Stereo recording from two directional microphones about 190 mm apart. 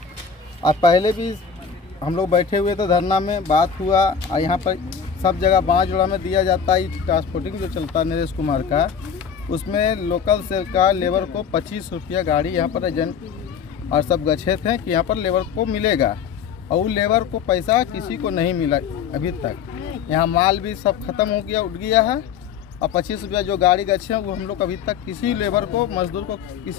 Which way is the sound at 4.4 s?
35° left (ahead or behind).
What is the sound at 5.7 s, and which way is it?
Speech, 25° left (ahead or behind).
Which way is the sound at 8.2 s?
30° left (ahead or behind).